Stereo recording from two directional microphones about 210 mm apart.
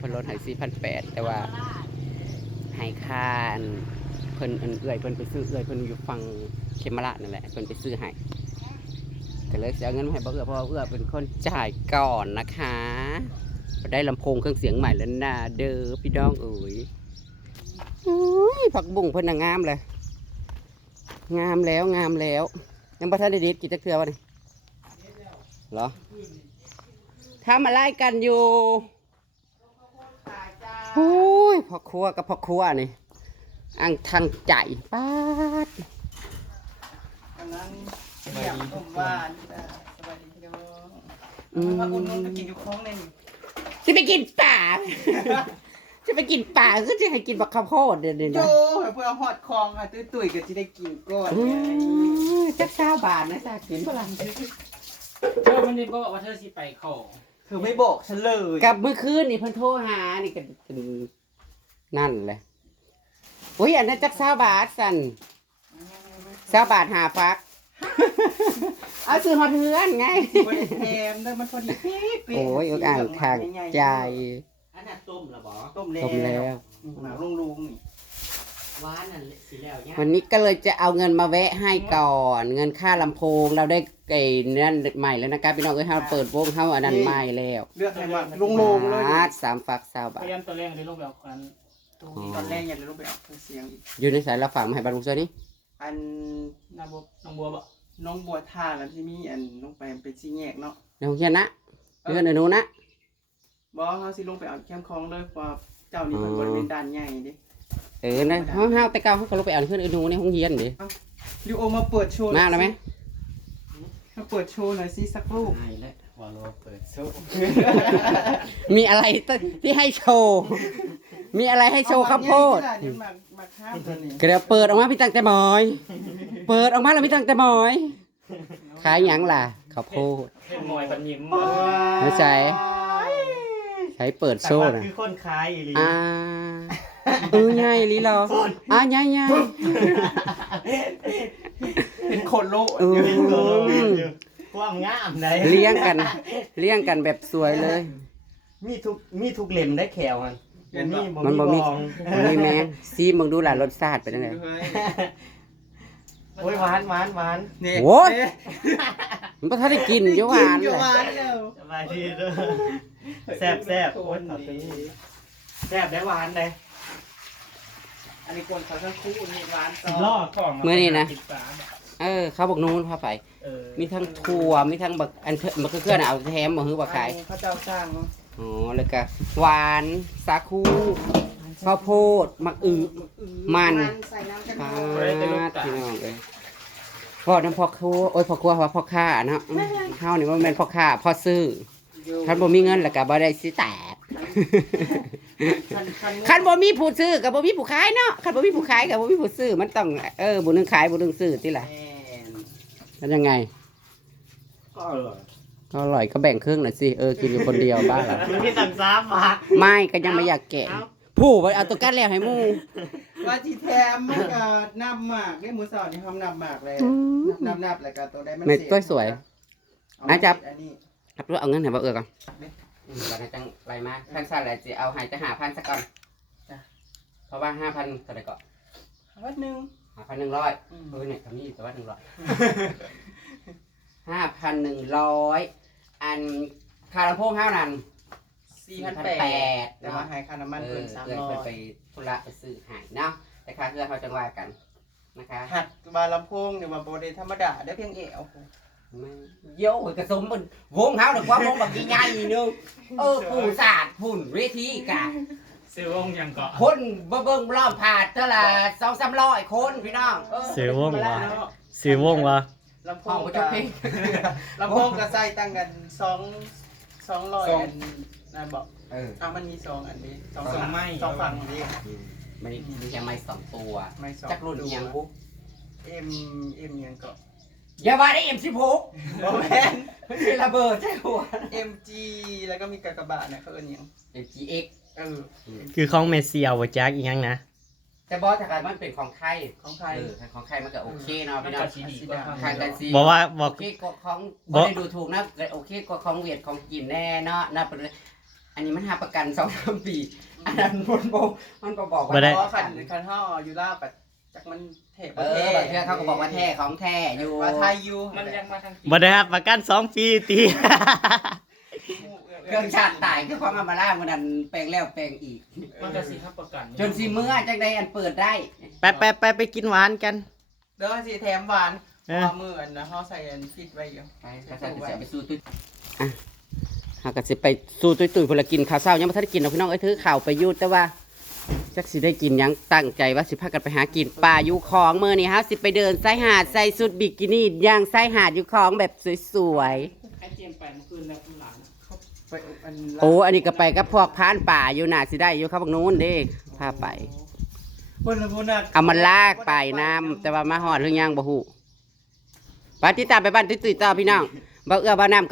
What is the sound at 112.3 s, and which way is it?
Speech, 25° right (ahead or behind).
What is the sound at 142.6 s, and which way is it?
Speech, 15° right (ahead or behind).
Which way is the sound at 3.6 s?
5° left (ahead or behind).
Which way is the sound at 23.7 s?
15° right (ahead or behind).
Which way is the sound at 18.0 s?
15° right (ahead or behind).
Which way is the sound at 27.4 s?
40° right (ahead or behind).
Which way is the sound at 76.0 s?
20° right (ahead or behind).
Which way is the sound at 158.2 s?
50° left (ahead or behind).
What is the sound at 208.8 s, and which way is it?
Speech, 5° right (ahead or behind).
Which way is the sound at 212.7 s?
10° right (ahead or behind).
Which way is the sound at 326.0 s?
10° left (ahead or behind).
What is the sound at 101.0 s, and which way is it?
Speech, 20° right (ahead or behind).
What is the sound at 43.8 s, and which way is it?
Speech, 30° right (ahead or behind).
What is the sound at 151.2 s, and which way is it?
Speech, 10° right (ahead or behind).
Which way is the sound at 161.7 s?
5° right (ahead or behind).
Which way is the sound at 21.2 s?
15° right (ahead or behind).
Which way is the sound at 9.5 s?
Centre (ahead or behind).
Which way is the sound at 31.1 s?
25° right (ahead or behind).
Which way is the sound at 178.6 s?
Centre (ahead or behind).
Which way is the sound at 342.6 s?
15° right (ahead or behind).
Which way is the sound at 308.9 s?
5° right (ahead or behind).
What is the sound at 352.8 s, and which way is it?
Speech, centre (ahead or behind).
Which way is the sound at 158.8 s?
10° right (ahead or behind).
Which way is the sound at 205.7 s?
15° right (ahead or behind).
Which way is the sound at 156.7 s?
10° right (ahead or behind).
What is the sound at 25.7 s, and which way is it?
Speech, 20° right (ahead or behind).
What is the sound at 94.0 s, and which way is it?
Speech, 20° right (ahead or behind).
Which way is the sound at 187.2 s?
10° right (ahead or behind).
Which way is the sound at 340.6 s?
35° left (ahead or behind).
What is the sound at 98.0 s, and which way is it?
Speech, 5° left (ahead or behind).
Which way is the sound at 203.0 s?
25° right (ahead or behind).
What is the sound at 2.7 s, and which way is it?
Speech, 5° right (ahead or behind).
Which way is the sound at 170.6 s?
5° left (ahead or behind).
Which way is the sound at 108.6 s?
25° right (ahead or behind).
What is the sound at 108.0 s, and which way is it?
Speech, 5° right (ahead or behind).